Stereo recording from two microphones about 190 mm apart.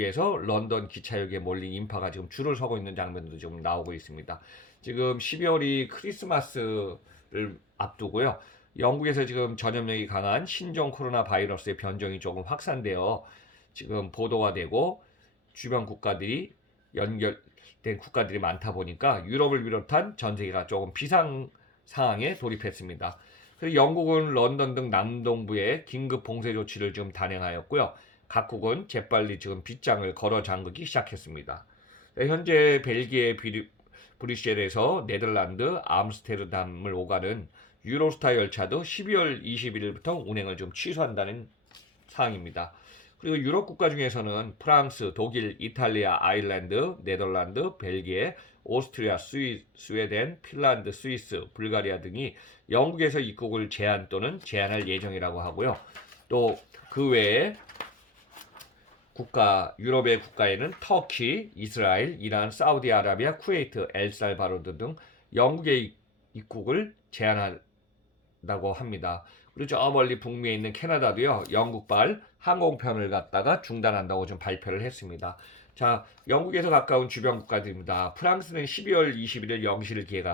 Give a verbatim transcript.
에서 런던 기차역에 몰린 인파가 지금 줄을 서고 있는 장면도 지금 나오고 있습니다. 지금 십이월이 크리스마스를 앞두고요. 영국에서 지금 전염력이 강한 신종 코로나 바이러스의 변종이 조금 확산되어 지금 보도가 되고 주변 국가들이 연결된 국가들이 많다 보니까 유럽을 비롯한 전 세계가 조금 비상 상황에 돌입했습니다. 그래서 영국은 런던 등 남동부에 긴급 봉쇄 조치를 지금 단행하였고요. 각국은 재빨리 지금 빗장을 걸어 잠그기 시작했습니다. 현재 벨기에 브뤼셀에서 네덜란드 암스테르담을 오가는 유로스타 열차도 십이월 이십일일부터 운행을 좀 취소한다는 사항입니다. 그리고 유럽 국가 중에서는 프랑스, 독일, 이탈리아, 아일랜드, 네덜란드, 벨기에, 오스트리아, 스위, 스웨덴, 핀란드, 스위스, 불가리아 등이 영국에서 입국을 제한 또는 제한할 예정이라고 하고요. 또 그 외에 국가, 유럽의 국가에는 터키, 이스라엘, 이란, 사우디아라비아, 쿠웨이트, 엘살바도르 등 영국의 입국을 제한한다고 합니다. 그리고 저 멀리 북미에 있는 캐나다도요, 영국발 항공편을 갖다가 중단한다고 좀 발표를 했습니다. 자, 영국에서 가까운 주변 국가들입니다. 프랑스는 십이월 이십일일 영시를 기해가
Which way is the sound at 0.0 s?
45° left (ahead or behind).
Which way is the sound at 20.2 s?
45° left (ahead or behind).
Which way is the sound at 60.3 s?
40° left (ahead or behind).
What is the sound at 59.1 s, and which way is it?
Speech, 45° left (ahead or behind).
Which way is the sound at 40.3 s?
40° left (ahead or behind).